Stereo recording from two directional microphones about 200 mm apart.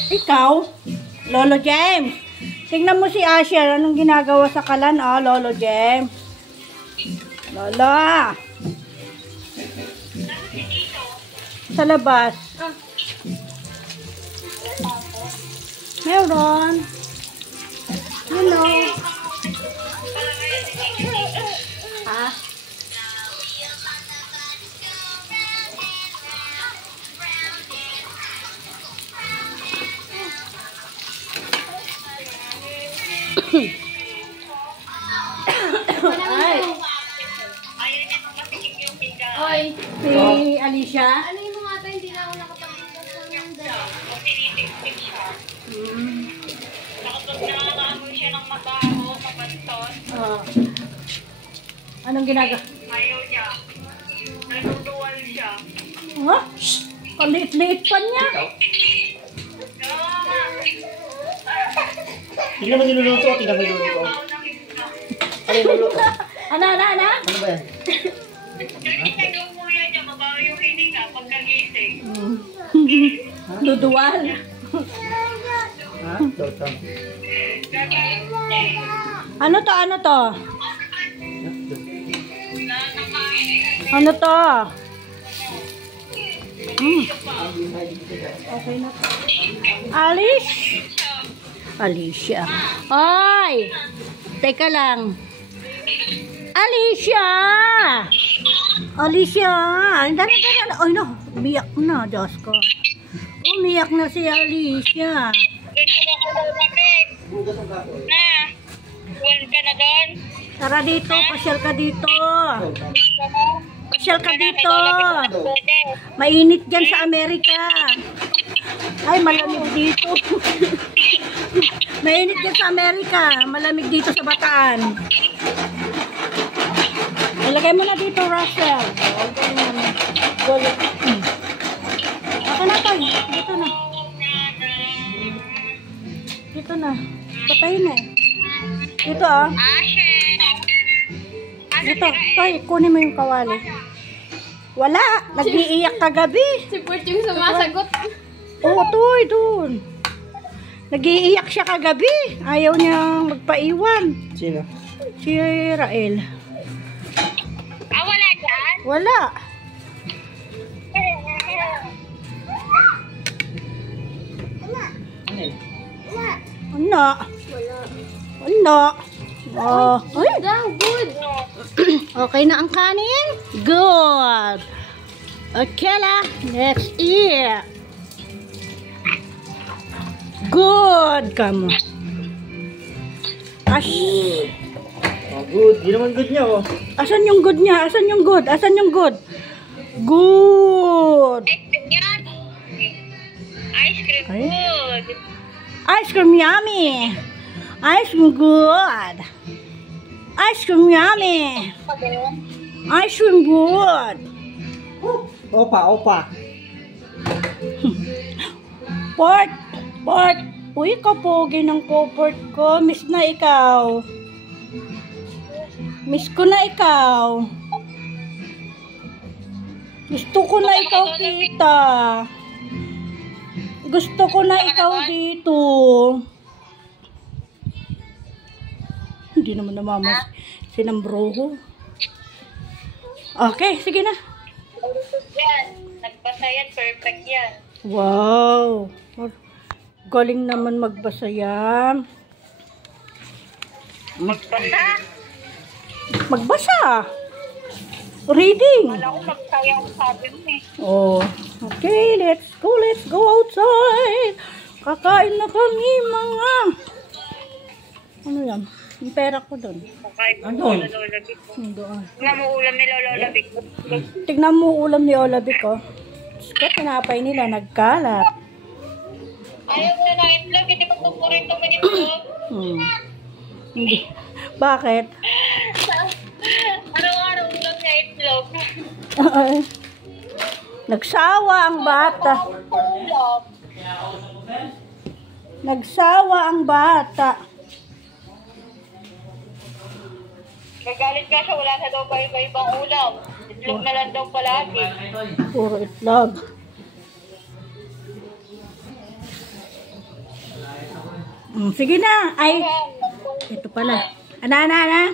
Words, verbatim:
Ikaw, Lolo James. Tingnan mo si Asher. Anong ginagawa sa kalan? Oh, Lolo James. Lolo. Sa labas. Meron. You know. Ha? Ay. Si Alicia? Ano yung mga ata hindi na ako nakapagpunta ng dalawa? O tinitik-tik siya. Hmm. Nakapagdaamoy siya ng mabaho sa panton. Oo. Anong ginagawa? Ayaw niya. Nanuduwal siya. Ha? Kalit-liit pa niya. Hindi naman niluluto. Hindi naman niluluto. Ano niluluto? Ano, ano, ano? Ano ba yan? Kasi yung kuya niya, mabaho yung hininga pagkagising. Duduwal. Ha? Ano to? Ano to? Ano to? Hmm. Okay na to. Alice? Alicia. Ay! Teka lang. Alicia! Alicia! Ay, dali, dali. Ay, no. Umiyak na, Diyos ko. Umiyak na si Alicia. Na, huwag ka na doon. Tara dito, pasyal ka dito. Pasyal ka dito. Mainit dyan sa Amerika. Ay, malamig dito. Mainit dyan sa Amerika. Malamig dito sa Bataan. Ilagay mo na dito, Russell. Ako na to. Dito na. Dito na. Patayin na eh. Dito ah. Dito. Toy, kunin mo yung kawali. Wala. Nag-iiyak kagabi. Si Port yung sumasagot. Oo, Toy. Doon. Nag-iiyak siya kagabi. Ayaw niyang magpaiwan. Sino? Si Rael. Ah, wala dyan? Wala. Wala. Wala. Oh, ay, good. Okay na ang kanin? Good. Okay la, let's eat. Good kamu. As oh, good. Di naman good niya, oh. Asan yung good niya? Asan yung good? Asan yung good? Good. Ice cream good. Ice cream yummy. Ice cream good. Ice cream yummy. Ice cream good. Opa, opa. Port, port. Uy, kapogi ng poport ko. Miss na ikaw. Miss ko na ikaw. Gusto ko na ikaw kita. Gusto ko na ikaw dito. Hindi naman namamas sinambroho. Okay, sige na. Nagbasa yan, perfect yan. Wow. Galing naman magbasa yan. Magbasa? Magbasa. Reading. Wala akong magsayang sabi mo eh. Oh. Okay, let's go, let's go outside. Kakain na kami mga. Ano yan? Yung pera ko doon. Ano? Doon. Tignan mo ulam ni Lola Vic. Tignan mo ulam ni Lola Vic, oh. Kaya tinapay nila, nagkalat. Ayaw mo na i-vlog, hindi pa po rin ito mag-vlog. Hmm. Hindi. Bakit? Araw-araw ulam niya i-vlog. Nagsawa ang bata. Nagsawa ang bata. Nagalit ka siya, wala na daw ba iba-ibang ulam. Itlog na lang daw palagi. Puro itlog. Mm, sige na. Ay, ito pala. Ana, ana, ana.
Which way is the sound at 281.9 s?
10° left (ahead or behind).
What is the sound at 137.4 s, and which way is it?
Speech, 15° left (ahead or behind).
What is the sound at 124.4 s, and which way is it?
A woman's voice, 25° left (ahead or behind).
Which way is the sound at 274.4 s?
10° right (ahead or behind).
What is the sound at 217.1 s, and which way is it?
Speech, 25° right (ahead or behind).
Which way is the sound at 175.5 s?
30° right (ahead or behind).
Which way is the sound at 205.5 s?
40° left (ahead or behind).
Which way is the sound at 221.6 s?
75° right (ahead or behind).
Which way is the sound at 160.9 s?
5° left (ahead or behind).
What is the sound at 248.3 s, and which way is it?
Speech, 5° left (ahead or behind).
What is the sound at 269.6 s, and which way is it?
A woman's voice, 45° left (ahead or behind).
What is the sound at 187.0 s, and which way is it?
Speech, 5° left (ahead or behind).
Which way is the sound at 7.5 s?
Centre (ahead or behind).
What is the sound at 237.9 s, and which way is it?
Speech, 10° right (ahead or behind).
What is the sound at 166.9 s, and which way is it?
Speech, 5° left (ahead or behind).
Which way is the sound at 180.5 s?
20° left (ahead or behind).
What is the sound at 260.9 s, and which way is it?
A man's voice, 45° right (ahead or behind).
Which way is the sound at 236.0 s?
40° right (ahead or behind).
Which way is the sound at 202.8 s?
5° left (ahead or behind).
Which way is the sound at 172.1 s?
20° right (ahead or behind).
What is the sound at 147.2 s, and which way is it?
A woman's voice, 5° left (ahead or behind).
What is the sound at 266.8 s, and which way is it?
Speech, centre (ahead or behind).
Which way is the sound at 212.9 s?
70° right (ahead or behind).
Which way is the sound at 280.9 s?
5° right (ahead or behind).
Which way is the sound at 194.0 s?
Centre (ahead or behind).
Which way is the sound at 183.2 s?
5° left (ahead or behind).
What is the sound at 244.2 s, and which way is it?
Speech, 45° right (ahead or behind).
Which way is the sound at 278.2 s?
30° left (ahead or behind).